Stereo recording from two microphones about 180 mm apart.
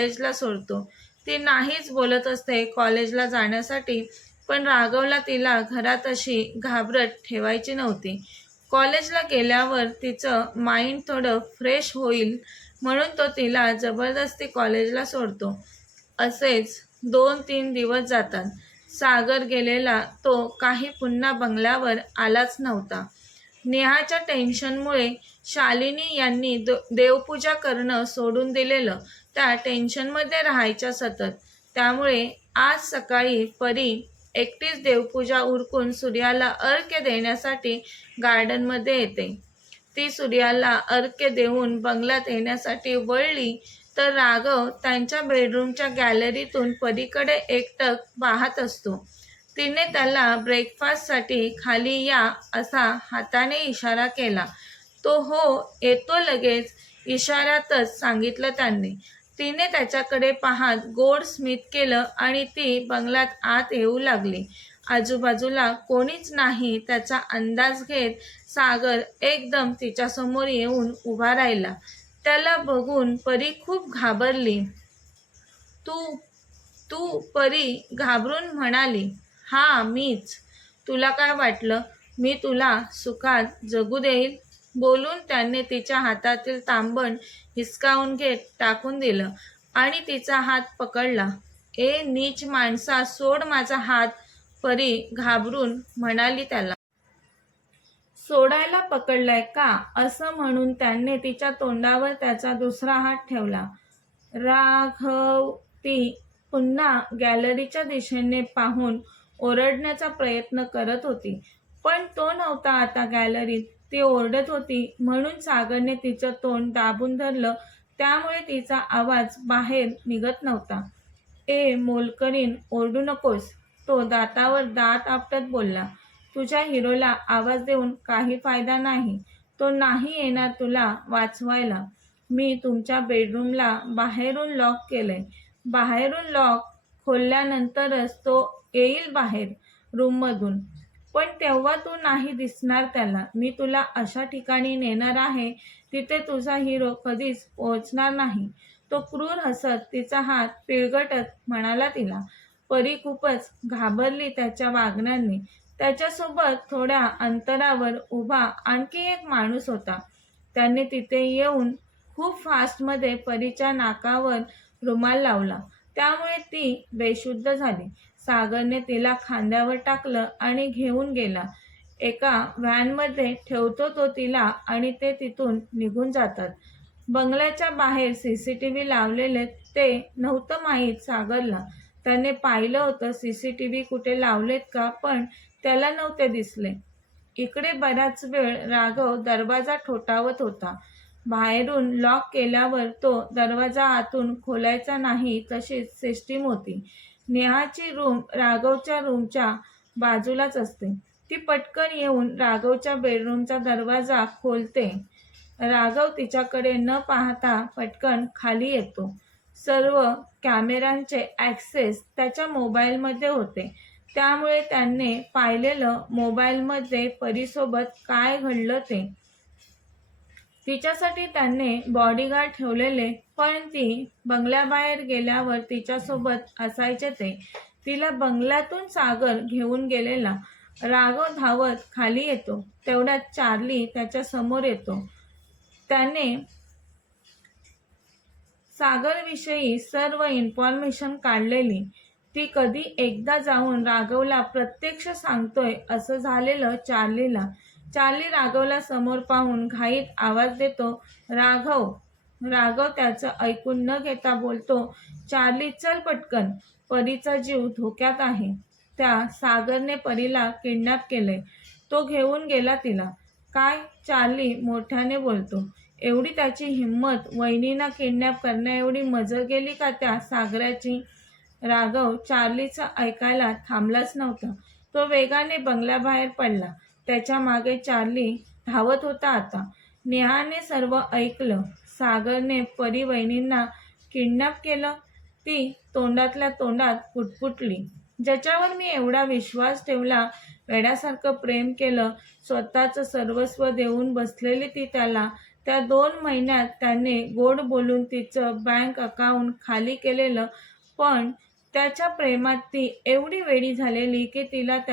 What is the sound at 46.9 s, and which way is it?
A woman's voice, centre (ahead or behind).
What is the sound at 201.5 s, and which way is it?
A woman's voice, 15° right (ahead or behind).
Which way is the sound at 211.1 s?
15° right (ahead or behind).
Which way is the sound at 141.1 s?
15° right (ahead or behind).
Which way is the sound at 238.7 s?
15° right (ahead or behind).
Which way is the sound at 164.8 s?
15° right (ahead or behind).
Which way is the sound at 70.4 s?
Centre (ahead or behind).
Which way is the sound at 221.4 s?
15° right (ahead or behind).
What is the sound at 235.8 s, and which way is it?
A woman's voice, 15° right (ahead or behind).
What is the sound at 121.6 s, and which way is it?
A woman's voice, 15° right (ahead or behind).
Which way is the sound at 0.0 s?
Centre (ahead or behind).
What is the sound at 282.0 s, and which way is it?
A woman's voice, 15° right (ahead or behind).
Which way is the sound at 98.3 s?
15° right (ahead or behind).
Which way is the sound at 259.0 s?
20° right (ahead or behind).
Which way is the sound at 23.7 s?
Centre (ahead or behind).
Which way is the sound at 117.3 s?
15° right (ahead or behind).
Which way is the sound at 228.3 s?
15° right (ahead or behind).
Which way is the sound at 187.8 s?
15° right (ahead or behind).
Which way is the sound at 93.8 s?
Centre (ahead or behind).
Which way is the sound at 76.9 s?
Centre (ahead or behind).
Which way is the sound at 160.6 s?
15° right (ahead or behind).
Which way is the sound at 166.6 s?
15° right (ahead or behind).